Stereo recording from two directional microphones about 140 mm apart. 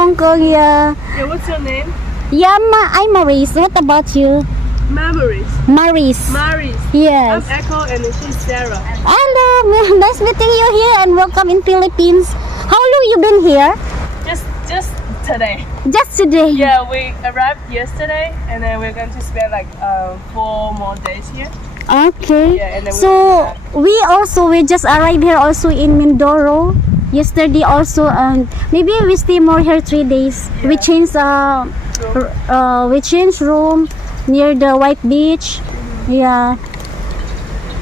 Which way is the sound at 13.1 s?
25° right (ahead or behind).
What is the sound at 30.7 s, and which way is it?
Speech, 15° right (ahead or behind).